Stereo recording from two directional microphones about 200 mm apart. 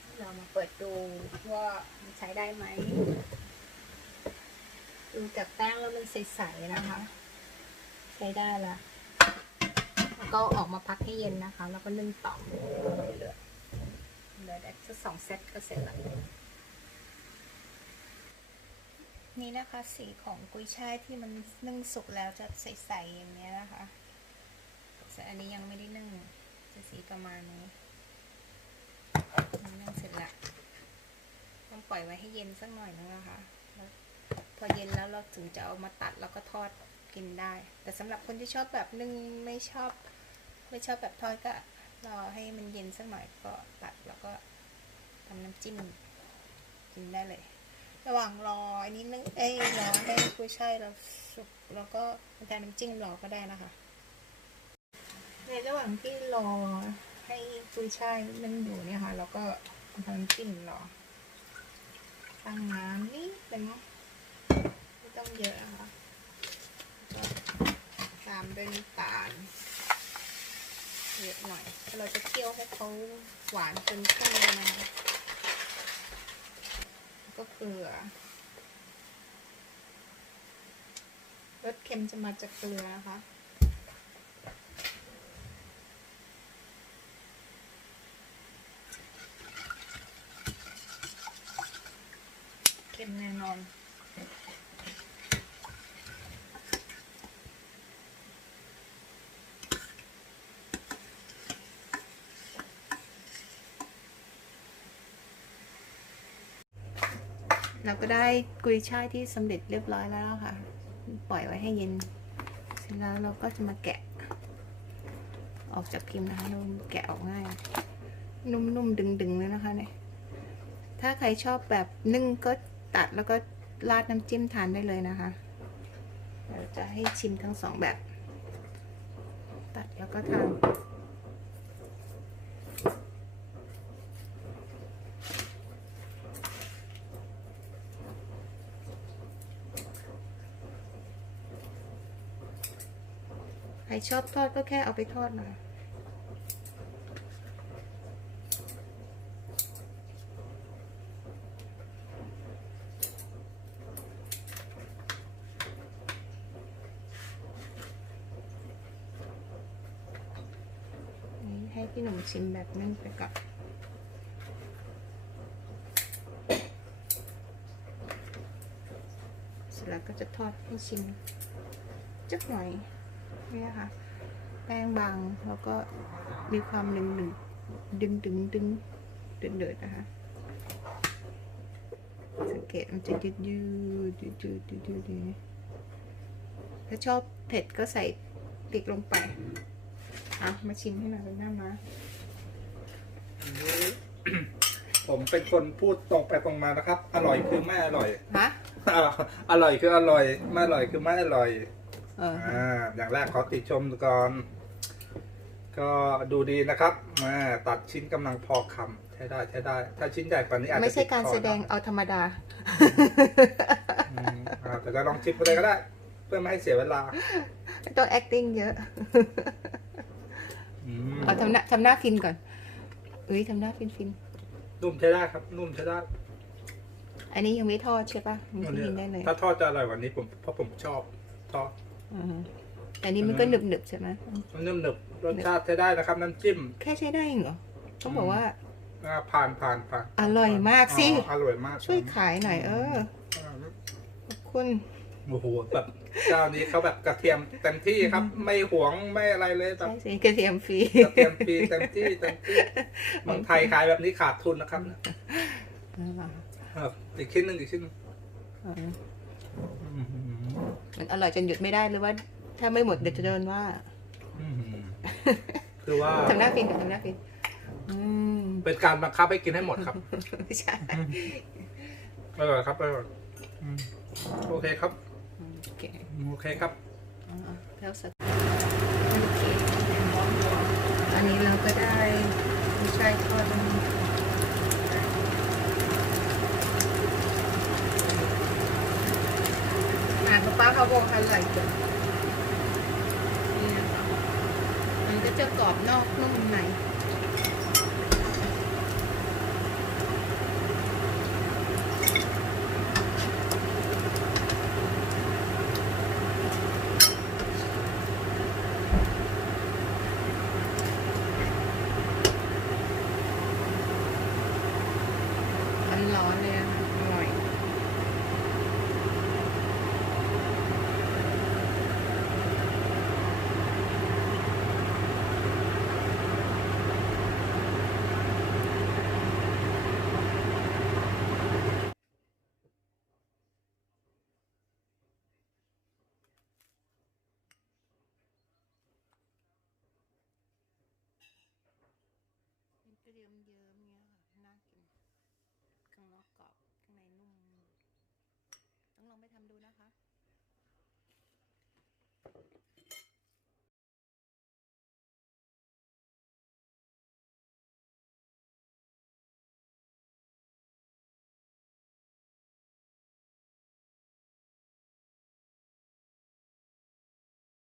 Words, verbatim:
เรามาเปิดดูว่ามันใช้ได้ไหมดูจากแป้งแล้วมันใสๆนะคะใช้ได้ละแล้วก็ออกมาพักให้เย็นนะคะแล้วก็นึ่งต่อเหลือเหลือได้สักสองเซตก็เสร็จแล้วนี่นะคะสีของกุยช่ายที่มันนึ่งสุกแล้วจะใสๆอย่างนี้นะคะแต่อันนี้ยังไม่ได้นึ่งจะสีประมาณนี้นึ่งเสร็จแล้วต้องปล่อยไว้ให้เย็นสักหน่อยนึงนะคะพอเย็นแล้วเราถึงจะเอามาตัดแล้วก็ทอดกินได้แต่สำหรับคนที่ชอบแบบนึ่งไม่ชอบไม่ชอบแบบทอดก็รอให้มันเย็นสักหน่อยก็ตัดแล้วก็ทำน้ำจิ้มกินได้เลยระหว่างรออันนี้นึ่งเอ้ยรอให้กุยช่ายเราสุกแล้วก็ทำน้ำจิ้มรอก็ได้นะคะในระหว่างที่รอให้กุยช่ายนึ่งอยู่เนี่ยค่ะแล้วก็ทำน้ำจิ้มรอตั้งน้ำนี่เป็นไม่ต้องเยอะนะคะก็ตามด้วยน้ำตาลเยอะหน่อยเราจะเคี่ยวให้เขาหวานจนขึ้นเลยนะคะก็เกลือรสเค็มจะมาจากเกลือนะคะเค็มแน่นอนเราก็ได้กุยช่ายที่สำเร็จเรียบร้อยแล้วค่ะปล่อยไว้ให้เย็นเสร็จแล้วเราก็จะมาแกะออกจากพิมพ์นะคะแกะออกง่ายนุ่มๆดึงๆเลยนะคะเนี่ยถ้าใครชอบแบบนึ่งก็ตัดแล้วก็ราดน้ำจิ้มทานได้เลยนะคะเราจะให้ชิมทั้งสองแบบตัดแล้วก็ทานใครชอบทอดก็แค่เอาไปทอดมาให้พี่หนุ่มชิมแบบนึ่งไปก่อนเสร็จแล้วก็จะทอดให้ชิมจักหน่อยนี่ค่ะแป้งบางแล้วก็มีความดึงดึงดึงดึงดึงเดือดเดือดนะคะสังเกตมันจะยืดยืดยืดยืดยืดยืด ถ้าชอบเผ็ดก็ใส่พริกลงไปอ่ะมาชิมให้หน่อยเลยนะมาผมเป็นคนพูดตรงไปตรงมานะครับอร่อยคือไม่อร่อยฮะอร่อยคืออร่อยไม่อร่อยคือไม่อร่อยอ่าอย่างแรกขอติชมก่อนก็ดูดีนะครับมาตัดชิ้นกำลังพอคำใช้ได้ใช้ได้ถ้าชิ้นใหญ่กว่านี้อาจจะไม่ใช่การแสดงเอาธรรมดาแต่ก็ลองชิมไปเลยก็ได้เพื่อไม่ให้เสียเวลาไม่ต้อง acting เยอะเอาทำหน้าทำหน้าฟินก่อนเอ้ยทำหน้าฟินฟินนุ่มใช้ได้ครับนุ่มใช้ได้อันนี้ยังไม่ทอดใช่ปะมันกินได้เลยถ้าทอดจะอร่อยกว่านี้ผมเพราะผมชอบทอดแต่นี้มันก็หนึบหนึบใช่ไหมมันหนึบหนึบรสชาติใช้ได้นะครับน้ำจิ้มแค่ใช้ได้เหรอเขาบอกว่าผ่านผ่านผ่านอร่อยมากสิอร่อยมากช่วยขายหน่อยเออขอบคุณโอ้โหแบบเจ้านี้เขาแบบกระเทียมเต็มที่ครับไม่หวงไม่อะไรเลยแบบกระเทียมฟรีกระเทียมฟรีเต็มที่เต็มที่เมืองไทยขายแบบนี้ขาดทุนนะครับอีกชิ้นหนึ่งอีกชิ้นมันอร่อยจนหยุดไม่ได้หรือว่าถ้าไม่หมดเดี๋ยวจะโดนว่าคือว่าทำหน้าฟินกับทำหน้าฟินเป็นการบังคับให้กินให้หมดครับใช่อร่อยครับอร่อยโอเคครับโอเคโอเคครับแล้วสักอันนี้เราก็ได้ไม่ใช่ทอดอ่านป้าเขาบอกอะไรกันมันก็จะกรอบนอกนุ่มในร้อนเลยอร่อยเยิ้มๆเนี่ยน่ากินข้างนอกกรอบข้างในนุ่มต้องลองไปทำดูนะคะ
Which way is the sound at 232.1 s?
30° left (ahead or behind).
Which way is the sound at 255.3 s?
45° left (ahead or behind).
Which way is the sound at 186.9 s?
50° left (ahead or behind).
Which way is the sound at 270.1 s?
40° left (ahead or behind).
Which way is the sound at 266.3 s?
35° left (ahead or behind).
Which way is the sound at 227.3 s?
35° left (ahead or behind).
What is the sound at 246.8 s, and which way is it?
Speech, centre (ahead or behind).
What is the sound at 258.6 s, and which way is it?
Speech, 35° left (ahead or behind).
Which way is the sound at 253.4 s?
5° right (ahead or behind).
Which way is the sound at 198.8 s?
25° left (ahead or behind).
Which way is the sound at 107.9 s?
55° left (ahead or behind).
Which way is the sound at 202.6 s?
Centre (ahead or behind).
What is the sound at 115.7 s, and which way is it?
A woman's voice, 50° left (ahead or behind).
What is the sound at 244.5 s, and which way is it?
Speech, 35° left (ahead or behind).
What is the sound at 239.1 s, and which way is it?
Speech, 5° right (ahead or behind).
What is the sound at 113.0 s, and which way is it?
A woman's voice, 50° left (ahead or behind).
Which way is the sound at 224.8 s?
Centre (ahead or behind).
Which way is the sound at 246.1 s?
35° left (ahead or behind).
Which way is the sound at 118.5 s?
45° left (ahead or behind).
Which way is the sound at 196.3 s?
45° left (ahead or behind).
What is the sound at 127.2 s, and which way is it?
A woman's voice, 55° left (ahead or behind).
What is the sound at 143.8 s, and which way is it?
Speech, 50° left (ahead or behind).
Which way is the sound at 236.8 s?
35° left (ahead or behind).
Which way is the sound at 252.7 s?
40° left (ahead or behind).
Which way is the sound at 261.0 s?
30° left (ahead or behind).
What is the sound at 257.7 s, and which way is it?
Speech, 10° right (ahead or behind).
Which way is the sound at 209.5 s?
5° left (ahead or behind).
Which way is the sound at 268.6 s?
Centre (ahead or behind).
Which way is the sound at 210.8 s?
20° left (ahead or behind).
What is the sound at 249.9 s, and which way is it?
Speech, 35° left (ahead or behind).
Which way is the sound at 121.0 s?
45° left (ahead or behind).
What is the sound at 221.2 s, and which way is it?
A woman's voice, 30° left (ahead or behind).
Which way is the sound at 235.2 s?
Centre (ahead or behind).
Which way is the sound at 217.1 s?
20° left (ahead or behind).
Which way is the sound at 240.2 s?
35° left (ahead or behind).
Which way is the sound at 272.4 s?
Centre (ahead or behind).